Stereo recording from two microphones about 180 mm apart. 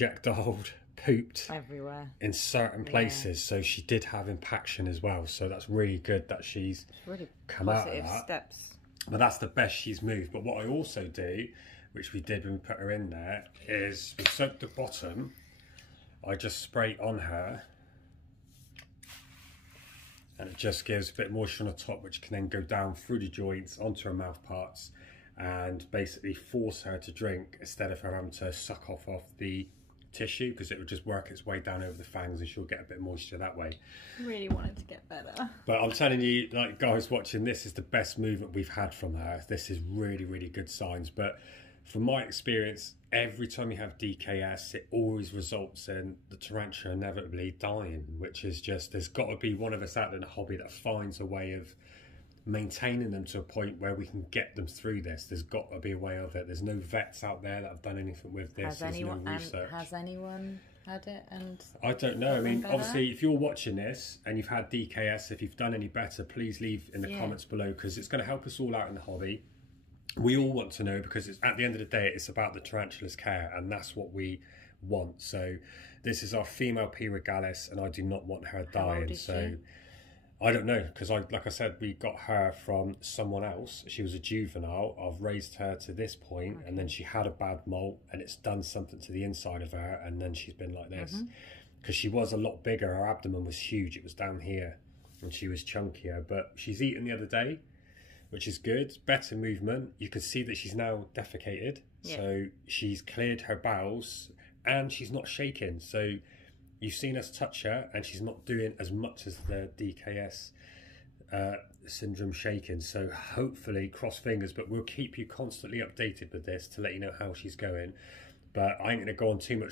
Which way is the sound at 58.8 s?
10° left (ahead or behind).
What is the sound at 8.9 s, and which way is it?
Speech, 50° left (ahead or behind).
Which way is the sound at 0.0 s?
55° left (ahead or behind).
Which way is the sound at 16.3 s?
50° left (ahead or behind).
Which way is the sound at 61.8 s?
50° left (ahead or behind).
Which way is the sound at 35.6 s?
45° left (ahead or behind).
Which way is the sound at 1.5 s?
15° left (ahead or behind).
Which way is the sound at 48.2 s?
45° left (ahead or behind).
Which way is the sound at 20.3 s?
50° left (ahead or behind).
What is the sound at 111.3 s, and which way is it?
Speech, 50° left (ahead or behind).